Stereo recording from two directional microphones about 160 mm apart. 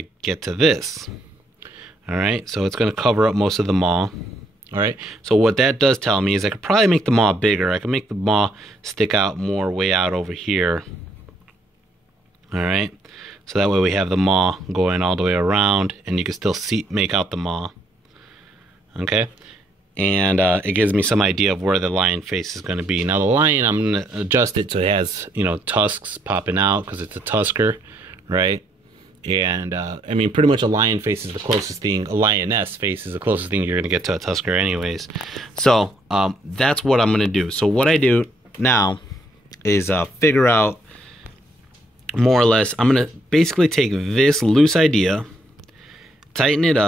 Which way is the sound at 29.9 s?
40° right (ahead or behind).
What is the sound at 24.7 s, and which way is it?
Speech, 40° right (ahead or behind).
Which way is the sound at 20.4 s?
15° right (ahead or behind).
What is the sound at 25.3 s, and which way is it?
Speech, 10° right (ahead or behind).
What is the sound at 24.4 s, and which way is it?
Speech, 25° right (ahead or behind).